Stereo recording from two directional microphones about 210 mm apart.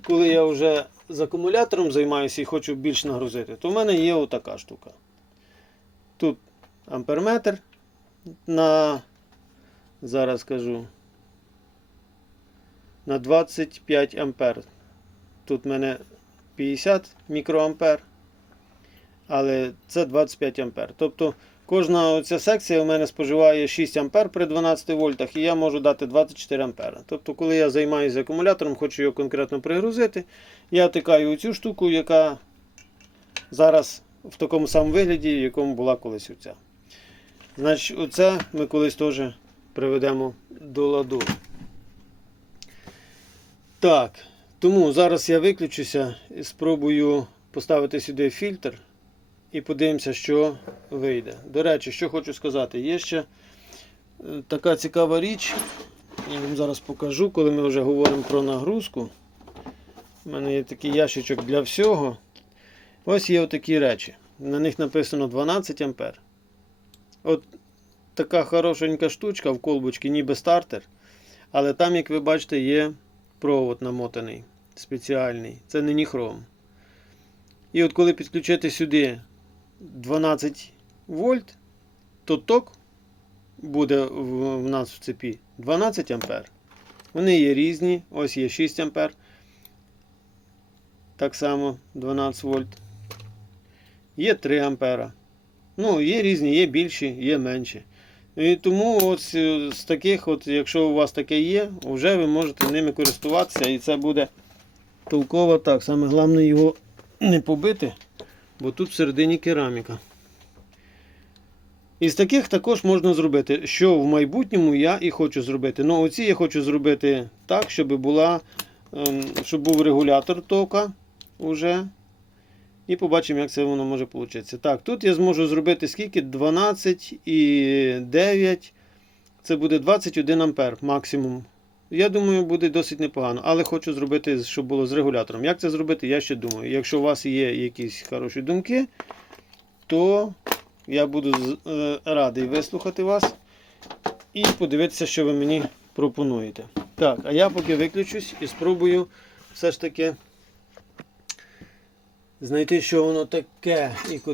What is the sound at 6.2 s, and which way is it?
Speech, centre (ahead or behind).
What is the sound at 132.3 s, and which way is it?
Speech, 5° right (ahead or behind).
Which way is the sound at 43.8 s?
Centre (ahead or behind).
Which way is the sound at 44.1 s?
Centre (ahead or behind).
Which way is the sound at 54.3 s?
5° left (ahead or behind).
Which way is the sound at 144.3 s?
Centre (ahead or behind).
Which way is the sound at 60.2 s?
5° left (ahead or behind).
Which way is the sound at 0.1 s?
5° right (ahead or behind).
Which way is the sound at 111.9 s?
Centre (ahead or behind).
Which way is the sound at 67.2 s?
Centre (ahead or behind).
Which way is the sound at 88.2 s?
Centre (ahead or behind).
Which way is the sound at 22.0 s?
Centre (ahead or behind).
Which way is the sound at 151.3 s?
Centre (ahead or behind).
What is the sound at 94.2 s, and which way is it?
Speech, centre (ahead or behind).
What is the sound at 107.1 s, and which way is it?
Speech, 25° right (ahead or behind).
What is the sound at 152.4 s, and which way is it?
Speech, 10° right (ahead or behind).